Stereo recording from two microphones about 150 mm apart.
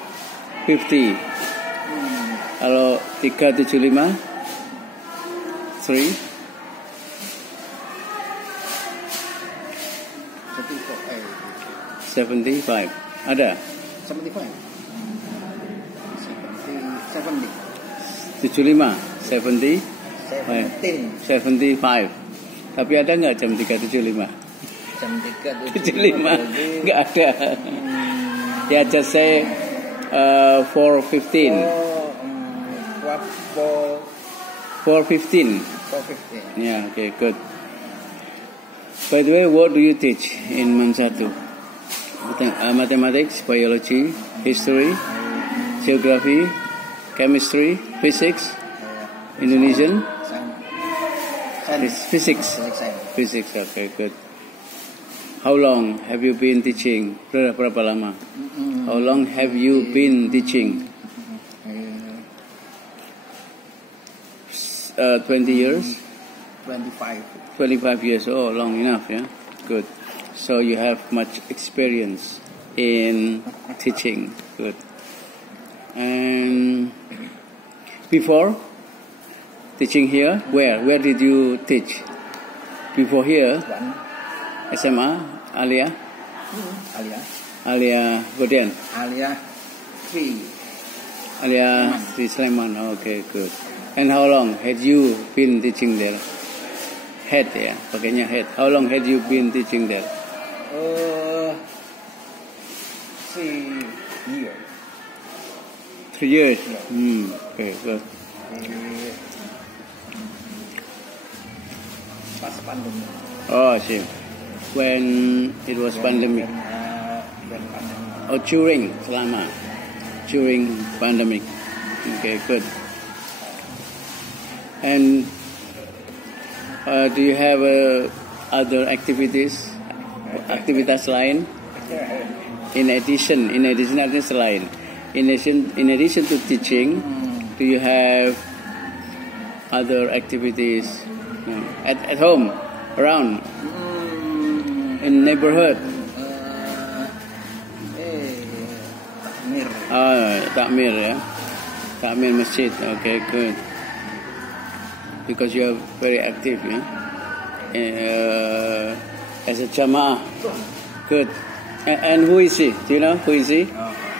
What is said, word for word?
fifty. Kalau tiga tujuh lima, three. seventy-five. Ada? seventy-five. seventy. tujuh lima, seventy. seventy-five. Tapi ada nggak jam tiga tujuh lima? Jam tiga tujuh lima nggak ada. Hmm. Ya, just say uh, four fifteen. four fifteen. four fifteen. Yeah, okay, good. By the way, what do you teach in Mansatu? Uh, mathematics, biology, history, geography, chemistry, physics, Indonesian, science. Physics. Physics, okay, good. How long have you been teaching? Berapa lama? How long have you been teaching? Uh, twenty years. Twenty-five. Twenty-five years. Oh, long enough, yeah. Good. So you have much experience in teaching. Good. And before teaching here, where? Where did you teach? Before here? One. S M A? Alia? Mm. Alia. Alia Godian? Alia three. Alia three Sleman. Okay, good. And how long had you been teaching there? Head, ya, pakainya head. How long had you been teaching there? Uh, three years. Three years? Yeah. Hmm, okay, good. Pas pandemic. Oh, see. When it was when, pandemic? When, uh, when pandemic. Oh, during, selama. During pandemic. Okay, good. And uh, do you have uh, other activities, aktivitas lain? In addition, in addition artinya selain. In addition, in addition to teaching, do you have other activities uh, at at home, around, in neighborhood? Ah, takmir ya, takmir masjid. Okay, good. Because you are very active, yeah? Uh, as a Jamaah. Good. And, and who is he? Do you know who is he?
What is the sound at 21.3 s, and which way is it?
Speech, 50° right (ahead or behind).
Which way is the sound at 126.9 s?
55° right (ahead or behind).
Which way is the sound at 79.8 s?
55° right (ahead or behind).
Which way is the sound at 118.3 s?
60° right (ahead or behind).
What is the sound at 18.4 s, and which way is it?
Speech, 50° right (ahead or behind).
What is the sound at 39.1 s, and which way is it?
Speech, 50° right (ahead or behind).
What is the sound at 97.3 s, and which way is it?
Speech, 55° right (ahead or behind).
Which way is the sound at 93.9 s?
55° right (ahead or behind).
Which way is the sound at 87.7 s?
55° right (ahead or behind).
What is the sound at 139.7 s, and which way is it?
Speech, 55° right (ahead or behind).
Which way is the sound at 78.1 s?
55° right (ahead or behind).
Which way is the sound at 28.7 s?
45° right (ahead or behind).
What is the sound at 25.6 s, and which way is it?
Speech, 50° right (ahead or behind).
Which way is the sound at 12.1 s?
50° right (ahead or behind).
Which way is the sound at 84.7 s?
55° right (ahead or behind).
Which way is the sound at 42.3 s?
55° right (ahead or behind).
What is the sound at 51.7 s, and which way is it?
Speech, 55° right (ahead or behind).